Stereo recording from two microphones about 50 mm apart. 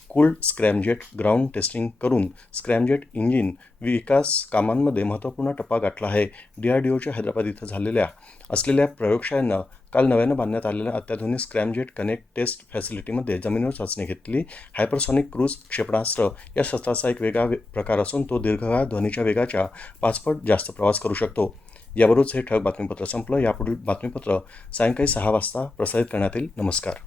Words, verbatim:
Cold स्क्रॅमजेट ground testing करून स्क्रॅमजेट engine विकास कामांमध्ये महत्त्वपूर्ण टप्पा गाठला आहे. डी आर डी ओच्या हैदराबाद इथं झालेल्या असलेल्या प्रयोगशाळेनं काल नव्यानं बांधण्यात आलेल्या अत्याधुनिक स्क्रॅमजेट कनेक्ट टेस्ट फॅसिलिटीमध्ये जमिनीवर चाचणी घेतली. हायपरसॉनिक क्रूज क्षेपणास्त्र या शस्त्राचा एक वेगळा प्रकार असून तो दीर्घकाळ ध्वनीच्या वेगाच्या पाचपट जास्त प्रवास करू शकतो. यावरूनच हे ठळक बातमीपत्र संपलं. यापुढील बातमीपत्र सायंकाळी सहा वाजता प्रसारित करण्यात येईल. नमस्कार.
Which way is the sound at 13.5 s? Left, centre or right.
Left.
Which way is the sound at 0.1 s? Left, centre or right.
Left.